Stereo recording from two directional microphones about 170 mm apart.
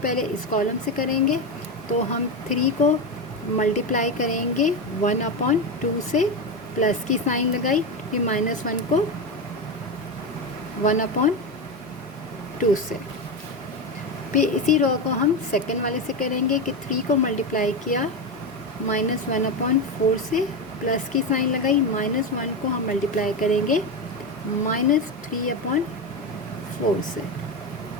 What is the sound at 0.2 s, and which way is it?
A woman's voice, 55° left (ahead or behind).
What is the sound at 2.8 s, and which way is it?
A woman's voice, 40° left (ahead or behind).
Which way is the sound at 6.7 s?
50° left (ahead or behind).